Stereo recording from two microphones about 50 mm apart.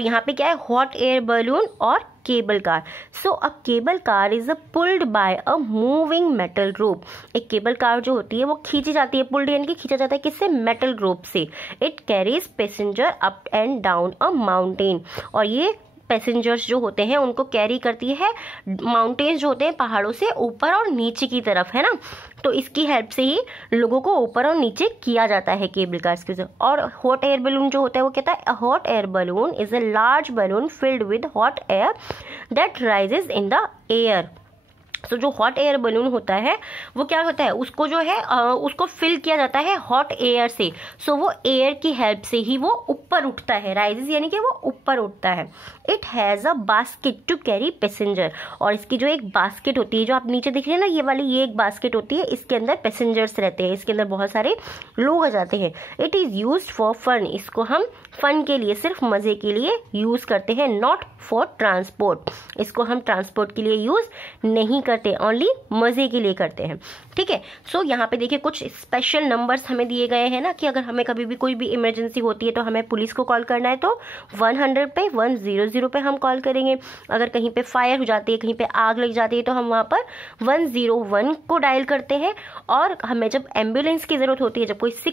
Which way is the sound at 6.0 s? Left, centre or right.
Right.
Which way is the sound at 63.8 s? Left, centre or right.
Right.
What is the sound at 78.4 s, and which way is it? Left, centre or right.
A woman's voice, centre.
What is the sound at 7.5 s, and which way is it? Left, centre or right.
Speech, right.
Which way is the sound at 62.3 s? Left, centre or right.
Right.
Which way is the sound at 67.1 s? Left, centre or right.
Centre.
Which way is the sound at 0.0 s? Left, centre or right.
Centre.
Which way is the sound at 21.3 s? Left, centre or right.
Right.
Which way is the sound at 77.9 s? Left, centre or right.
Right.